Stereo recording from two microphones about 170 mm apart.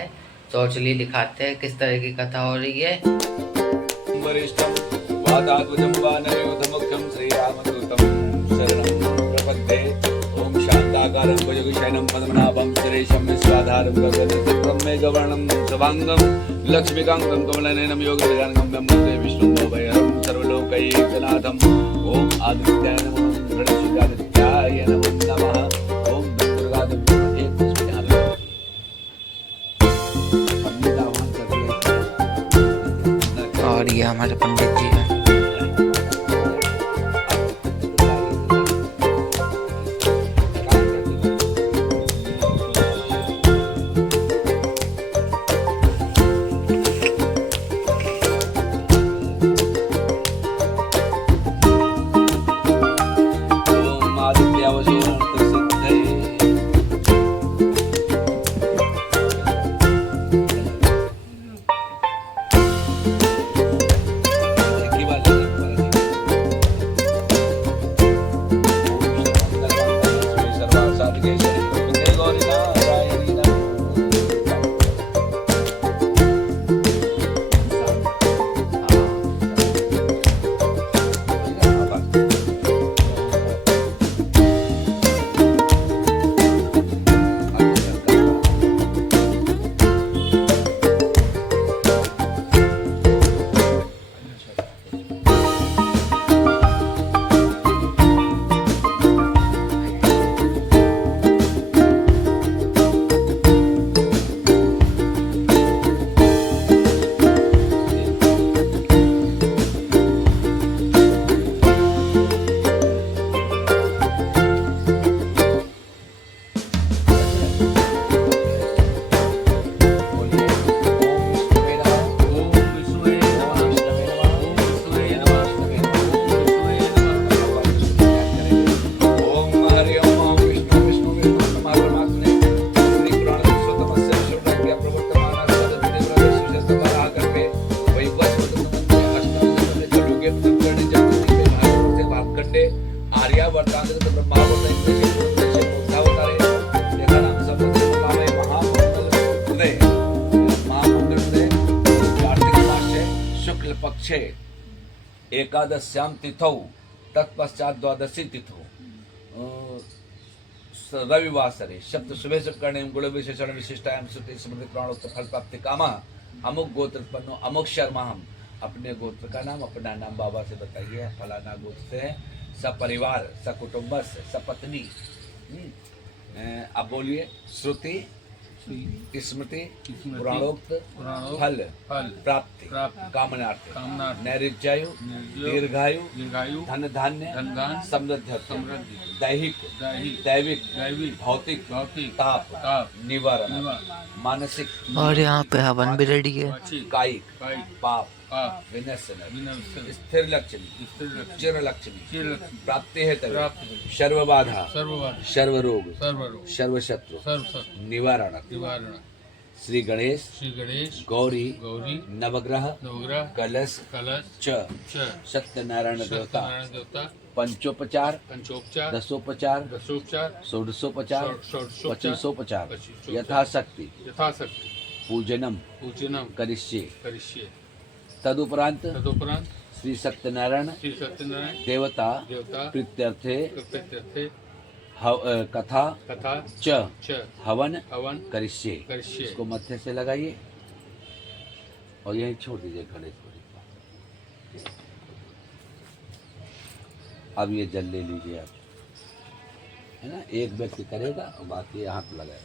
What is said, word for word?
तो चलिए दिखाते हैं किस तरह की कथा हो रही है। वरिष्ठम वादात्वजं वानरयोधमुख्यं श्रीरामदूतं शरणं प्रपद्ये। ओम शांताकारं भुजगशयनं पद्मनाभं सुरेशं विश्वाधारं गगनचक्रं मेघवर्णं शुभांगं लक्ष्मीकान्तं कमलनयनं योगविधानं वन्दे विष्णुं भयहरं सर्वलोकैकनाथम्। ओम आदित्याय नमः, गणेशाय नमः, ओम दुर्गादेवी और ये हमारे पंडित जी हैं। एकादश्याम तिथौ तत्पश्चात द्वादशी तिथौ रविवासरे सप्त शुभे शुभकर्णे गुण विशेषण विशिष्टायाम श्रुति स्मृति प्राणोक्त फल प्राप्ति कामा अमुक गोत्रपन्नो अमुक शर्मा। हम अपने गोत्र का नाम अपना नाम बाबा से बताइए, फलाना गोत्र से है, सपरिवार सकुटुंब सपत्नी। अब बोलिए श्रुति स्मृति पुराणोक्त फल प्राप्ति कामनार्थ नैऋत्यायु दीर्घायु धन धान्य समृद्धि दैहिक दैविक भौतिक ताप निवारण मानसिक। और यहाँ पे हवन भी रेडी है। कायिक पाप विनशन स्थिर लक्ष्मी चिर लक्ष्मी प्राप्ति है सर्व बाधा सर्व रोग सर्व शत्रु निवारण। श्री गणेश श्री गणेश गौरी गौरी नवग्रह नवग्रह कलश कलश च सत्यनारायण देवता पंचोपचार पंचोपचार दसोपचार दसोपचार षोडशोपचार पच्चीसोपचार यथाशक्ति यथाशक्ति पूजनम पूजनम करिष्ये करिष्ये। तदुपरांत तदुपरांत श्री सत्यनारायण श्री सत्यनारायण देवता देवता प्रीत्यर्थे प्रीत्यर्थे कथा कथा च च हवन हवन करिष्ये करिष्ये। इसको मत्थे से लगाइए और यही छोड़ दीजिए गणेश जी। अब ये जल ले लीजिए आप, है ना। एक व्यक्ति करेगा और बाकी हाथ लगाएगा।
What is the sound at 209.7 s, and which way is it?
Speech, 55° left (ahead or behind).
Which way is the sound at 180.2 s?
55° left (ahead or behind).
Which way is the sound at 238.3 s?
Centre (ahead or behind).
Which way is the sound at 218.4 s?
20° left (ahead or behind).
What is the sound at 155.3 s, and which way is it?
A man's voice, 65° left (ahead or behind).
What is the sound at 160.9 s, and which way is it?
A man's voice, 60° left (ahead or behind).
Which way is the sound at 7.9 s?
Centre (ahead or behind).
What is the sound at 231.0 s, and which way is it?
A man's voice, 15° left (ahead or behind).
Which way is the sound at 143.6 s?
Centre (ahead or behind).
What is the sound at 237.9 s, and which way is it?
A man's voice, 15° left (ahead or behind).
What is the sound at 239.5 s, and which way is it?
A man's voice, 5° right (ahead or behind).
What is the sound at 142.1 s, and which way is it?
Music, 70° left (ahead or behind).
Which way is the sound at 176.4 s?
70° left (ahead or behind).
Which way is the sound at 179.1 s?
65° left (ahead or behind).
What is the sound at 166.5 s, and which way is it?
A man's voice, 65° left (ahead or behind).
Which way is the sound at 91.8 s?
Centre (ahead or behind).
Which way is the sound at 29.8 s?
Centre (ahead or behind).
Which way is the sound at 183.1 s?
65° left (ahead or behind).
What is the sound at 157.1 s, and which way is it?
A man's voice, 50° left (ahead or behind).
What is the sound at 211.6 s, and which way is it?
Speech, 30° left (ahead or behind).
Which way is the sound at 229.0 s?
10° left (ahead or behind).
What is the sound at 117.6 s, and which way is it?
Music, centre (ahead or behind).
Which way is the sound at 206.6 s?
55° left (ahead or behind).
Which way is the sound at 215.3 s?
35° left (ahead or behind).